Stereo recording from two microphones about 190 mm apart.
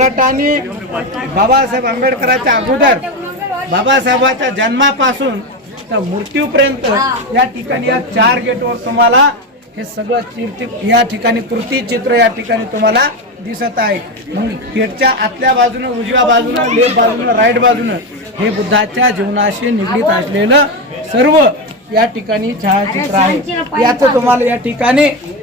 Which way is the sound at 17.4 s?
65° right (ahead or behind).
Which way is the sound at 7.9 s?
65° right (ahead or behind).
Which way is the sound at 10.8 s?
65° right (ahead or behind).